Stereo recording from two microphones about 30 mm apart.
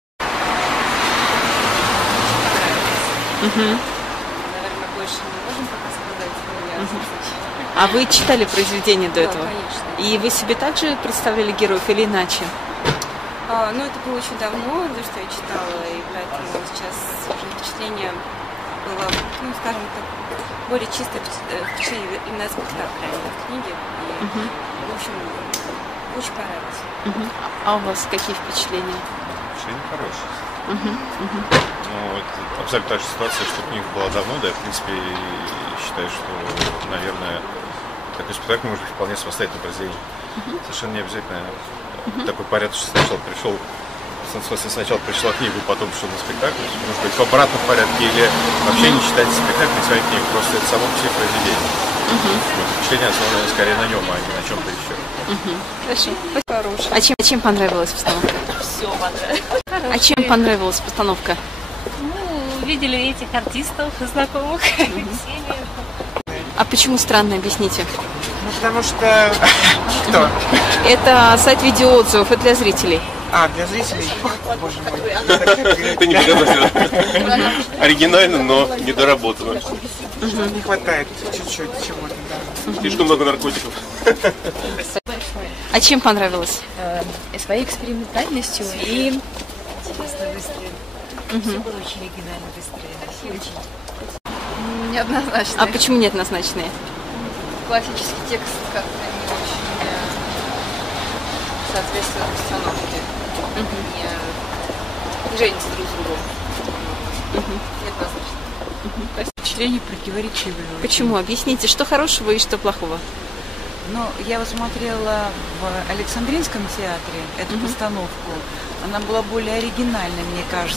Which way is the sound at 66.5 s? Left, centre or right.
Right.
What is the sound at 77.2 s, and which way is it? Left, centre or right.
Speech, centre.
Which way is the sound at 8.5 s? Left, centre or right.
Centre.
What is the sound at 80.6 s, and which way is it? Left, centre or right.
A man's voice, centre.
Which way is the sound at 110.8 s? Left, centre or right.
Right.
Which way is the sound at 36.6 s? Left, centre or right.
Centre.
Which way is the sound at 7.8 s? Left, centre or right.
Right.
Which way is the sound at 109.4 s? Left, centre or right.
Centre.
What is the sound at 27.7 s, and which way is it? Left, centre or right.
Speech, right.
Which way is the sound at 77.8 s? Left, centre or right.
Centre.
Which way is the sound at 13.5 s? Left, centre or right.
Centre.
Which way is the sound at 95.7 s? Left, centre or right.
Right.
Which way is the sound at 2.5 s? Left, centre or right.
Right.